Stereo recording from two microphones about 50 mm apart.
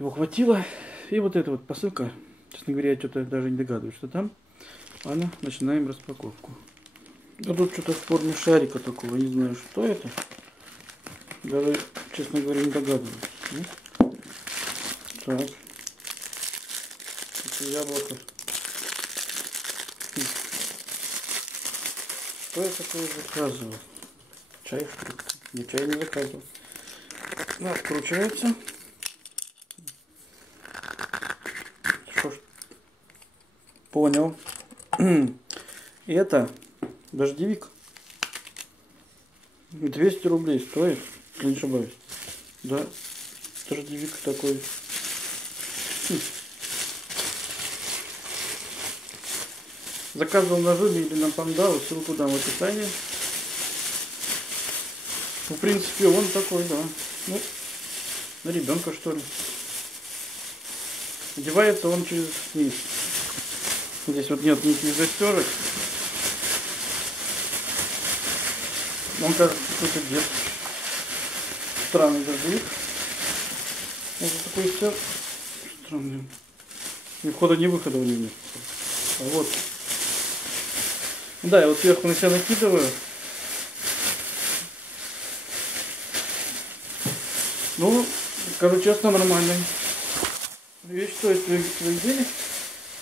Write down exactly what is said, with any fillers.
Его хватило. И вот эта вот посылка, честно говоря, я что-то даже не догадываюсь, что там. Ладно, начинаем распаковку. А тут что-то в форме шарика такого, не знаю, что это. Даже, честно говоря, не догадываюсь. Так. Это яблоко. Что я такое заказывал? Чай, что ли? Не, чай не заказывал. Ну, откручивается. Что ж. Понял. Это дождевик. двести рублей стоит, если не ошибаюсь. Да, дождевик такой. Заказывал на Жуме или на Пандау, ссылку дам в описании. В принципе, он такой, да. Ну, на ребенка, что ли. Одевается он через низ. Здесь вот нет никаких застежек. Он кажется какой-то детский. Странный дождевик. Вот такой все странный. Ни входа, ни выхода у него нет. А вот. Да, я вот сверху на себя накидываю. Ну, скажу честно, нормальный. Вещь стоит своих денег.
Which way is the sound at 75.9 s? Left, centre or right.
Right.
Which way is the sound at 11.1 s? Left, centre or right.
Right.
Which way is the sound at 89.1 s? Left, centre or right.
Right.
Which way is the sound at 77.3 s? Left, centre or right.
Right.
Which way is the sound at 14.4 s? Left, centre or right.
Centre.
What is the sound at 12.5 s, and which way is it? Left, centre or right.
Speech, centre.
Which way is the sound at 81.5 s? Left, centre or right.
Right.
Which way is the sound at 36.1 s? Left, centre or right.
Right.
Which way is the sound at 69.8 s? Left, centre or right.
Right.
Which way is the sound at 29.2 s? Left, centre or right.
Left.